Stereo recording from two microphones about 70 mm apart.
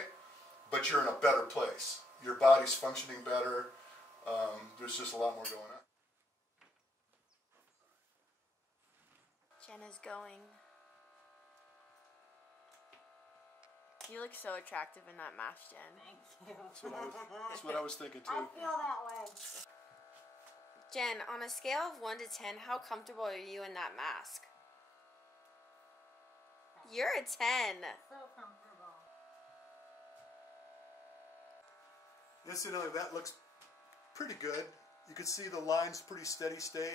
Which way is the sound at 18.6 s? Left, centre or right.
Centre.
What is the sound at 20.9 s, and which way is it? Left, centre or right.
A woman's voice, centre.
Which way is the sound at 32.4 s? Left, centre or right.
Left.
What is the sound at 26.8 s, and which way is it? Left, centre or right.
A woman's voice, centre.